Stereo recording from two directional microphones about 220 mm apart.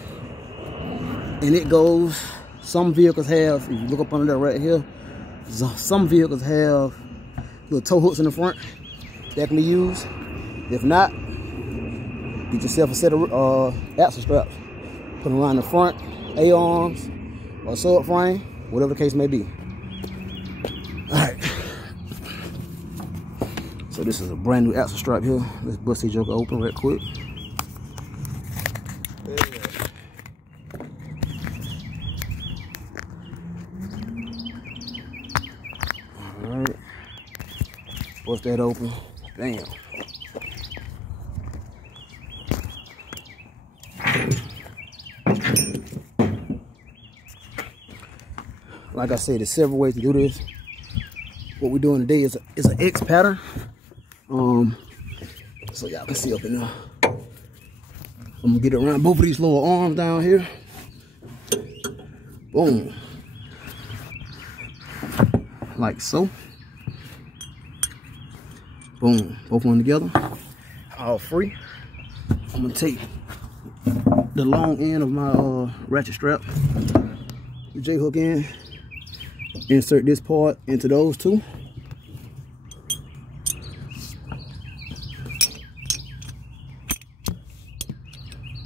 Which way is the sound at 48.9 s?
15° right (ahead or behind).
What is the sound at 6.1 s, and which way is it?
Speech, 25° left (ahead or behind).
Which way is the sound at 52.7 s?
10° right (ahead or behind).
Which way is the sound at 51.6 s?
15° right (ahead or behind).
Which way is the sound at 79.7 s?
10° right (ahead or behind).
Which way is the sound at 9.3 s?
15° right (ahead or behind).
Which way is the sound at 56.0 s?
25° left (ahead or behind).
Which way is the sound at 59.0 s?
30° right (ahead or behind).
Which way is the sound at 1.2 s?
15° right (ahead or behind).